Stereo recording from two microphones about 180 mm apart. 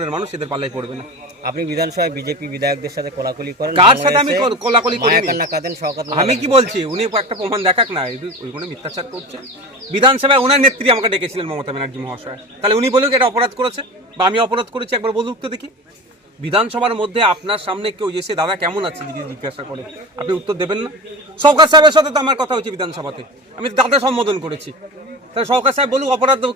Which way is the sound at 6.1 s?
35° right (ahead or behind).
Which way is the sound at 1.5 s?
60° right (ahead or behind).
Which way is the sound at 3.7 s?
30° right (ahead or behind).